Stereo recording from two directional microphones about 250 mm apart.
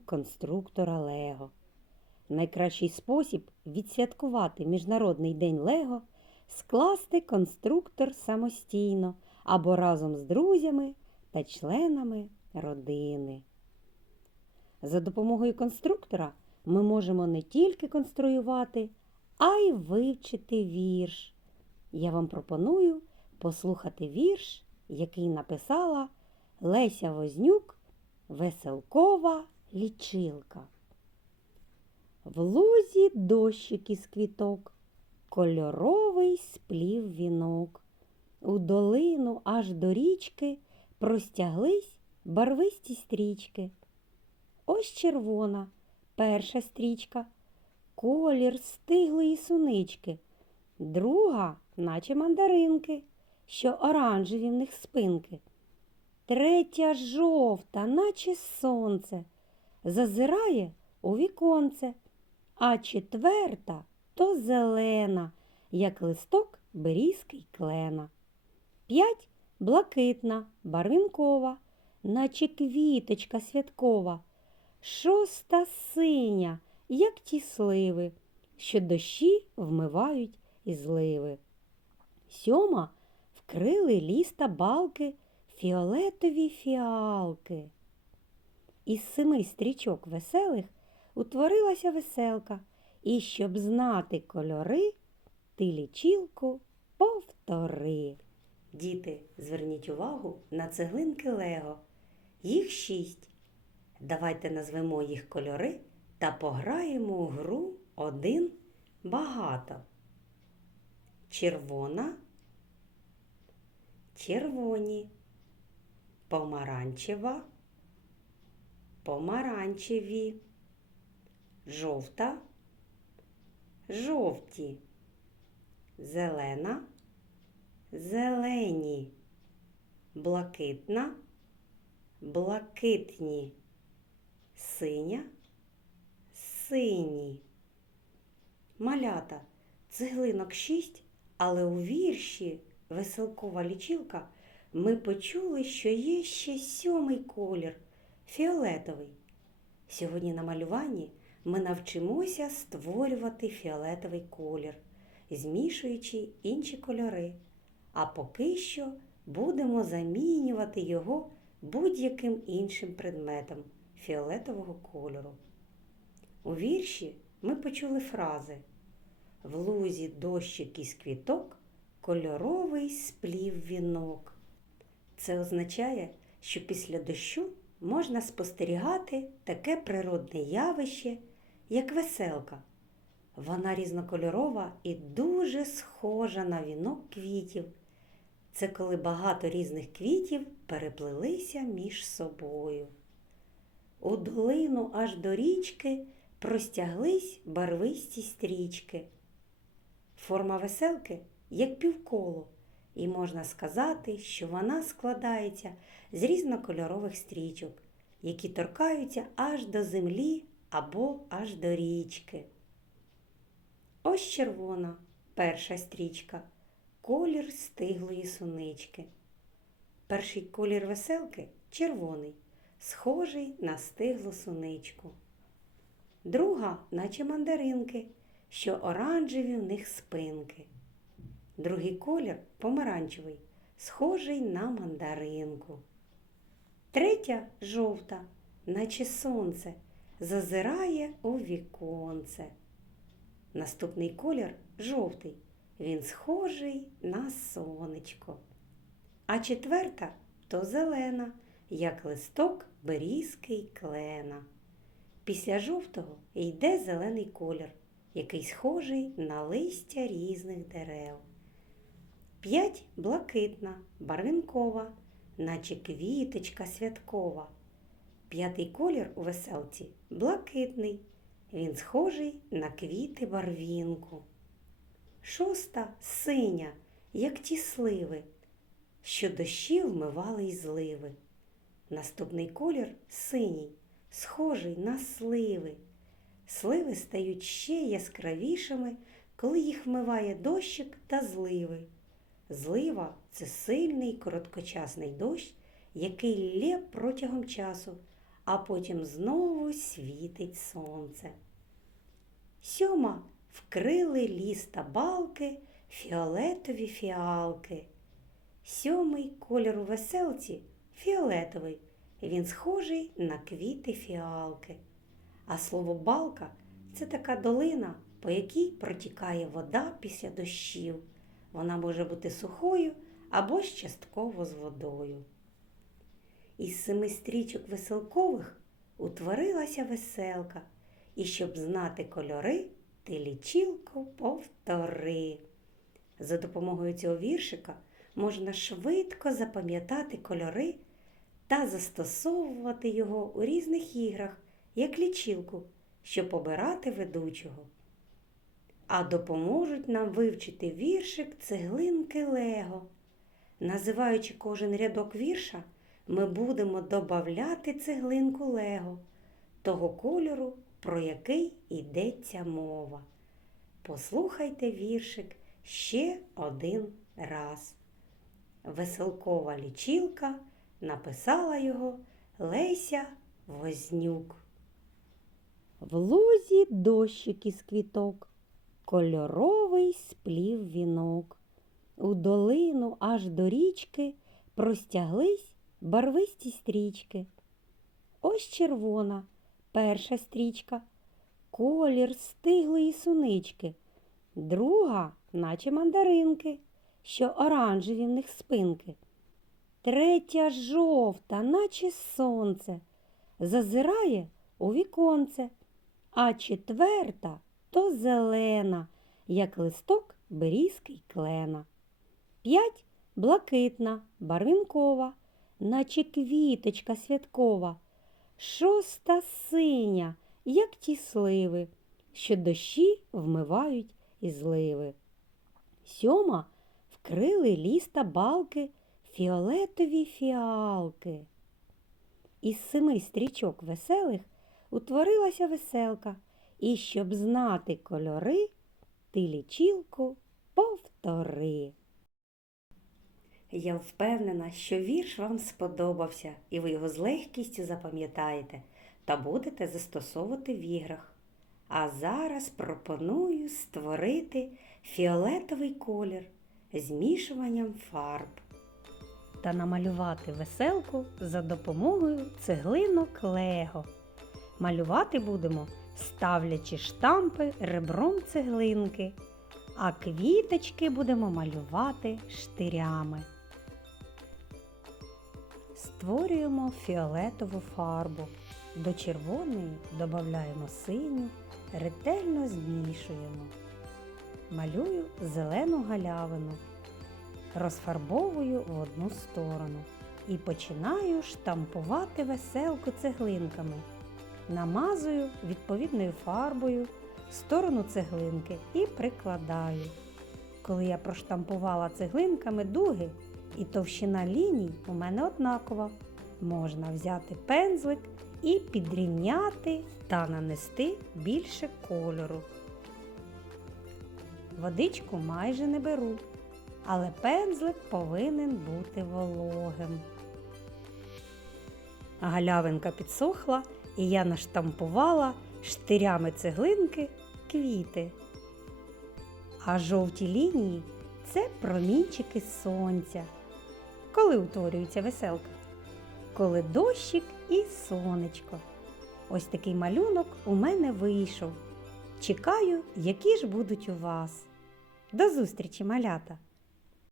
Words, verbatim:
конструктора Лего. Найкращий спосіб відсвяткувати Міжнародний день Лего – скласти конструктор самостійно або разом з друзями та членами родини. За допомогою конструктора ми можемо не тільки конструювати, а й вивчити вірш. Я вам пропоную послухати вірш, який написала Леся Вознюк «Веселкова лічилка». В лузі дощик із квіток, кольоровий сплів вінок. У долину аж до річки простяглись барвисті стрічки. Ось червона, перша стрічка, колір стиглої сунички. Друга, наче мандаринки, що оранжеві в них спинки. Третя жовта, наче сонце, зазирає у віконце. А четверта то зелена, як листок берізки й клена. П'ять блакитна, барвінкова, наче квіточка святкова. Шоста синя, як ті сливи, що дощі вмивають і зливи. Сьома вкрили ліс та балки фіолетові фіалки. Із семи стрічок веселих утворилася веселка, і щоб знати кольори, ти лічилку повтори. Діти, зверніть увагу на цеглинки Лего. Їх шість. Давайте назвемо їх кольори та пограємо у гру один багато. Червона, червоні, помаранчева, помаранчеві, жовта, жовті, зелена, зелені, блакитна, блакитні, синя, сині. Малята, цеглинок шість, але у вірші «Веселкова лічилка» ми почули, що є ще сьомий колір – фіолетовий. Сьогодні на малюванні ми навчимося створювати фіолетовий колір, змішуючи інші кольори. А поки що будемо замінювати його будь-яким іншим предметом фіолетового кольору. У вірші ми почули фрази «В лузі дощик із квіток, кольоровий сплів вінок». Це означає, що після дощу можна спостерігати таке природне явище, як веселка. Вона різнокольорова і дуже схожа на вінок квітів. Це коли багато різних квітів переплилися між собою. У долину аж до річки простяглись барвисті стрічки. Форма веселки як півколо, і можна сказати, що вона складається з різнокольорових стрічок, які торкаються аж до землі або аж до річки. Ось червона, перша стрічка, колір стиглої сунички. Перший колір веселки – червоний, схожий на стиглу суничку. Друга – наче мандаринки, що оранжеві в них спинки. Другий колір – помаранчевий, схожий на мандаринку. Третя – жовта, наче сонце, зазирає у віконце. Наступний колір – жовтий, він схожий на сонечко. А четверта – то зелена, як листок берізки й клена. Після жовтого йде зелений колір, який схожий на листя різних дерев. П'ять блакитна, барвінкова, наче квіточка святкова. П'ятий колір у веселці блакитний, він схожий на квіти барвінку. Шоста синя, як ті сливи, що дощі вмивали й зливи. Наступний колір синій, схожий на сливи. Сливи стають ще яскравішими, коли їх вмиває дощик та зливи. Злива – це сильний короткочасний дощ, який лє протягом часу, а потім знову світить сонце. Сьома вкрили ліс та балки фіолетові фіалки. Сьомий колір у веселці – фіолетовий, він схожий на квіти фіалки. А слово балка – це така долина, по якій протікає вода після дощів. Вона може бути сухою або ж частково з водою. Із семи стрічок веселкових утворилася веселка. І щоб знати кольори, ти лічилку повтори. За допомогою цього віршика можна швидко запам'ятати кольори та застосовувати його у різних іграх, як лічилку, щоб обирати ведучого. А допоможуть нам вивчити віршик цеглинки Лего. Називаючи кожен рядок вірша, ми будемо добавляти цеглинку Лего, того кольору, про який йдеться мова. Послухайте віршик ще один раз. Веселкова лічилка, написала його Леся Вознюк. В лузі дощик із квіток, кольоровий сплів вінок. У долину аж до річки простяглись барвисті стрічки. Ось червона, перша стрічка, колір стиглої сунички. Друга, наче мандаринки, що оранжеві в них спинки. Третя жовта, наче сонце, зазирає у віконце. А четверта то зелена, як листок берізки й клена. П'ять блакитна, барвінкова, наче квіточка святкова. Шоста синя, як ті сливи, що дощі вмивають і зливи. Сьома вкрили ліс та балки фіолетові фіалки. Із семи стрічок веселих утворилася веселка, і щоб знати кольори, ти лічилку повтори. Я впевнена, що вірш вам сподобався, і ви його з легкістю запам'ятаєте та будете застосовувати в іграх. А зараз пропоную створити фіолетовий колір змішуванням фарб та намалювати веселку за допомогою цеглинок Лего. Малювати будемо, ставлячи штампи ребром цеглинки, а квіточки будемо малювати штирями. Створюємо фіолетову фарбу. До червоної додаємо синю, ретельно змішуємо. Малюю зелену галявину, розфарбовую в одну сторону і починаю штампувати веселку цеглинками. Намазую відповідною фарбою сторону цеглинки і прикладаю. Коли я проштампувала цеглинками дуги і товщина ліній у мене однакова, можна взяти пензлик і підрівняти та нанести більше кольору. Водичку майже не беру, але пензлик повинен бути вологим. Галявинка підсохла, і я наштампувала штирями цеглинки квіти. А жовті лінії – це промінчики сонця. Коли утворюється веселка? Коли дощик і сонечко. Ось такий малюнок у мене вийшов. Чекаю, які ж будуть у вас. До зустрічі, малята!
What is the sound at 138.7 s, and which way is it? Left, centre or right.
Speech, right.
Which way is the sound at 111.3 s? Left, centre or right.
Right.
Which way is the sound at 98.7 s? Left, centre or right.
Right.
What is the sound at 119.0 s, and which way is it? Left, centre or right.
Speech, right.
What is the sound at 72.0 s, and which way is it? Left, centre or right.
A woman's voice, centre.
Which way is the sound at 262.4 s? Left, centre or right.
Right.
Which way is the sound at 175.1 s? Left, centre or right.
Right.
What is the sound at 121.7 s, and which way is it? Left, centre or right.
Speech, right.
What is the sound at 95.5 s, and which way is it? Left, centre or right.
A woman's voice, centre.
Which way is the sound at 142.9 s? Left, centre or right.
Right.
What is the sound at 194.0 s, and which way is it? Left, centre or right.
A woman's voice, right.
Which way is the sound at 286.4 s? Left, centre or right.
Right.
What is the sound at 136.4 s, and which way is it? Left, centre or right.
A woman's voice, right.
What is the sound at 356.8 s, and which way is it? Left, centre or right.
Speech, right.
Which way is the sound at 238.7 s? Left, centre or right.
Right.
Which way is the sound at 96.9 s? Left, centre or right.
Centre.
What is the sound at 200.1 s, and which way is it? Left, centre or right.
A woman's voice, right.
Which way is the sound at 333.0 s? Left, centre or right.
Right.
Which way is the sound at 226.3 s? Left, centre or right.
Right.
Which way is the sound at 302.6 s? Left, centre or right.
Right.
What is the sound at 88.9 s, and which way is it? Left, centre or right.
A woman's voice, centre.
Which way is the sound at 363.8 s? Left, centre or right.
Right.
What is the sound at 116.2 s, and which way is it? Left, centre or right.
Speech, right.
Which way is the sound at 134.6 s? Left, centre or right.
Right.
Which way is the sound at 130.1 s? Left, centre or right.
Right.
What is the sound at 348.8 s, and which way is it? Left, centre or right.
Speech, right.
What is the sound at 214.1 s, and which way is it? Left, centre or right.
Speech, right.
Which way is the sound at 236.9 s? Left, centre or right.
Right.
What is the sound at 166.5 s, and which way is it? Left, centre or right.
Speech, right.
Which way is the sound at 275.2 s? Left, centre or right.
Right.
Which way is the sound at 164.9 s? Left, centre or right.
Right.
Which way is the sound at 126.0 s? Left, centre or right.
Right.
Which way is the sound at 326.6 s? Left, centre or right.
Right.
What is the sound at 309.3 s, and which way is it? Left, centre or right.
A woman's voice, right.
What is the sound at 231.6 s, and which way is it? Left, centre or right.
Speech, right.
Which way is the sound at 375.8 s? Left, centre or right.
Centre.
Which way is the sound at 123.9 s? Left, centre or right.
Right.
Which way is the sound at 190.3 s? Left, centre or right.
Right.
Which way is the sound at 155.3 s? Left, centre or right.
Right.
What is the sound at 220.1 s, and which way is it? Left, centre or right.
Speech, right.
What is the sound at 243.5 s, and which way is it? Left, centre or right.
A woman's voice, right.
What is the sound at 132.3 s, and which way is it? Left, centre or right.
Speech, right.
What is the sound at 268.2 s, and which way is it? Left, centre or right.
A woman's voice, right.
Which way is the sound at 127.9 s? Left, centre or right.
Right.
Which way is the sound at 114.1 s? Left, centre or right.
Right.